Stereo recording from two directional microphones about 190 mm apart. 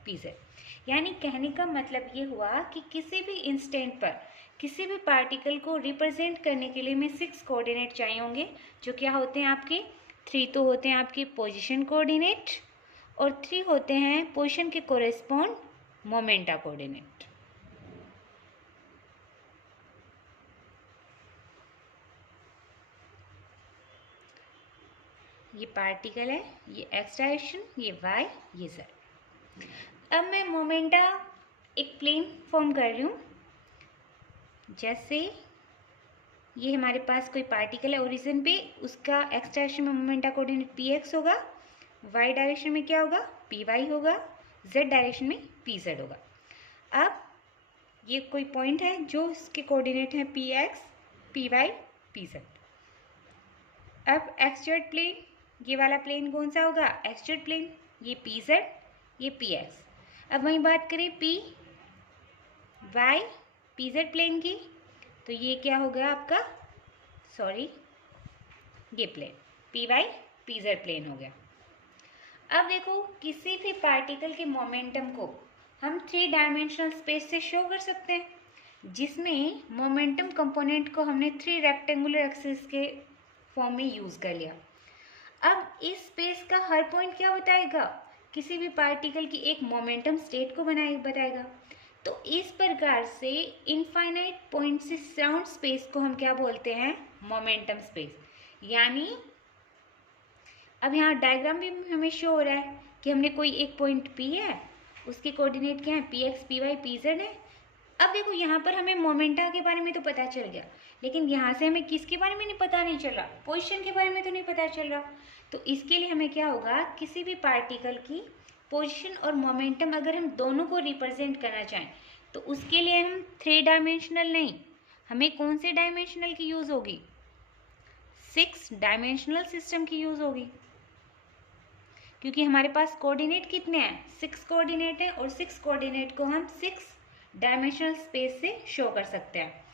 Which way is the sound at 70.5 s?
40° left (ahead or behind).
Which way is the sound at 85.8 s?
50° left (ahead or behind).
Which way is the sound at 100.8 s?
40° left (ahead or behind).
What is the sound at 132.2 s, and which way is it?
A woman's voice, 50° left (ahead or behind).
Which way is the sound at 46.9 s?
40° left (ahead or behind).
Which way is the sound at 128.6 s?
45° left (ahead or behind).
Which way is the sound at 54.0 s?
40° left (ahead or behind).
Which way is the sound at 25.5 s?
45° left (ahead or behind).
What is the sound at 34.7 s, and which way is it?
A woman's voice, 45° left (ahead or behind).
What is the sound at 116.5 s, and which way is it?
A woman's voice, 45° left (ahead or behind).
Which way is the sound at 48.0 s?
40° left (ahead or behind).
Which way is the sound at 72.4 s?
50° left (ahead or behind).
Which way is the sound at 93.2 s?
45° left (ahead or behind).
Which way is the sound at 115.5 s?
45° left (ahead or behind).